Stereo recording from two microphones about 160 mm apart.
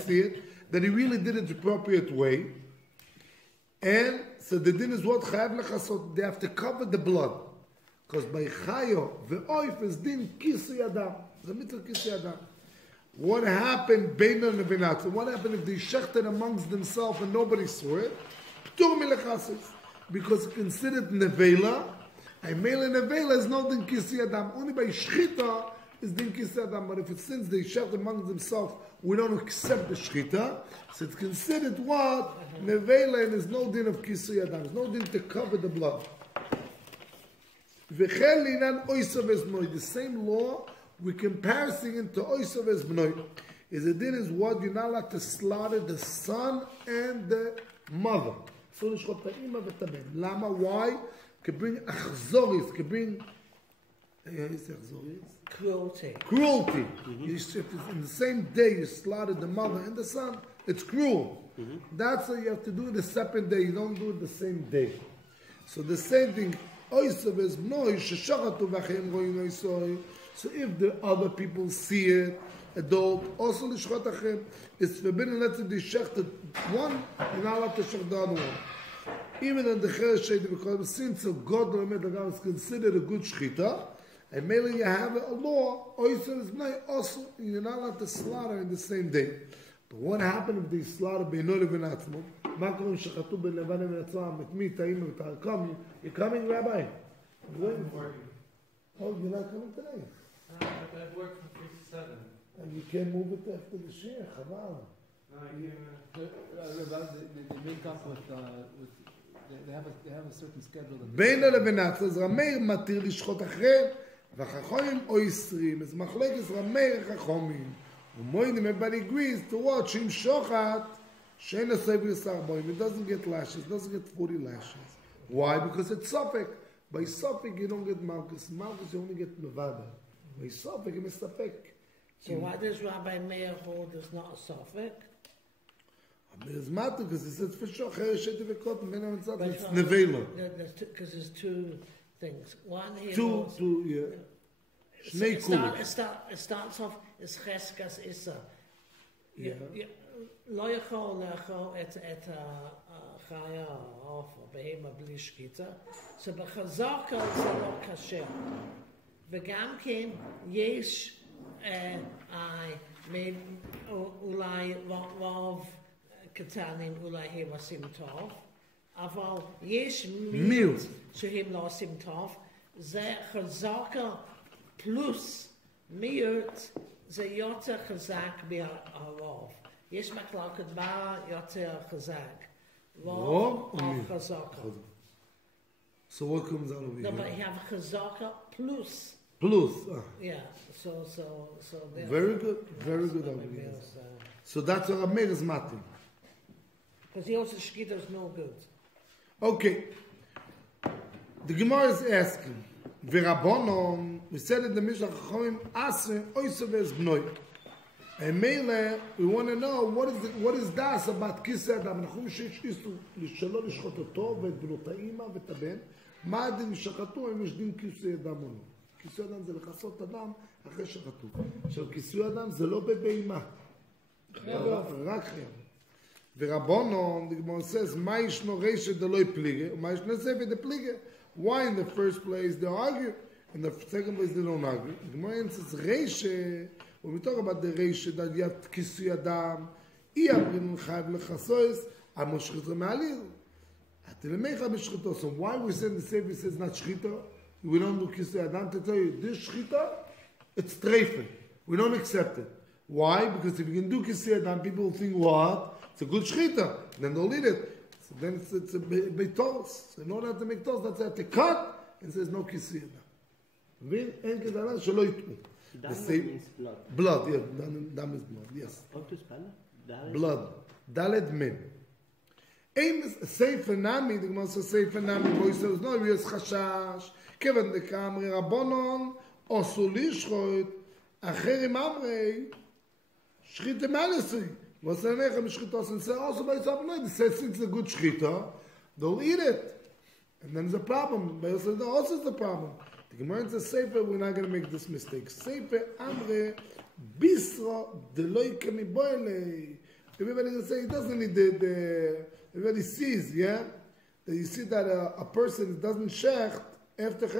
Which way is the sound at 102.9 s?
15° right (ahead or behind).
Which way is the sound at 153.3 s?
55° right (ahead or behind).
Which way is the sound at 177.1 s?
50° right (ahead or behind).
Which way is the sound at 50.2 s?
5° right (ahead or behind).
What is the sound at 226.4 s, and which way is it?
A man's voice, centre (ahead or behind).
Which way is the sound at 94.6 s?
10° right (ahead or behind).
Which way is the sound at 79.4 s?
Centre (ahead or behind).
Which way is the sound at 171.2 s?
45° right (ahead or behind).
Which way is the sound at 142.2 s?
50° right (ahead or behind).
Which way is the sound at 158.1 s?
55° right (ahead or behind).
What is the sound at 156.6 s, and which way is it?
Speech, 50° right (ahead or behind).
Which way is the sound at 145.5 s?
50° right (ahead or behind).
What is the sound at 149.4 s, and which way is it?
Speech, 55° right (ahead or behind).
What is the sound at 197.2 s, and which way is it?
Speech, 45° right (ahead or behind).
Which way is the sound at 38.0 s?
Centre (ahead or behind).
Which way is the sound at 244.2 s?
Centre (ahead or behind).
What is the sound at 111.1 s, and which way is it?
A man's voice, centre (ahead or behind).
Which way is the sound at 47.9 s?
5° right (ahead or behind).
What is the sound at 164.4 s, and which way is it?
Speech, 50° right (ahead or behind).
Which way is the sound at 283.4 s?
Centre (ahead or behind).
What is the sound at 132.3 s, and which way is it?
Speech, 50° right (ahead or behind).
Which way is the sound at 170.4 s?
5° right (ahead or behind).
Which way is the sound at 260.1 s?
Centre (ahead or behind).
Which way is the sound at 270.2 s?
Centre (ahead or behind).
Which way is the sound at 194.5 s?
Centre (ahead or behind).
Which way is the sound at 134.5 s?
50° right (ahead or behind).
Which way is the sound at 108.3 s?
25° right (ahead or behind).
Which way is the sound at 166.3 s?
50° right (ahead or behind).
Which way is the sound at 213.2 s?
10° right (ahead or behind).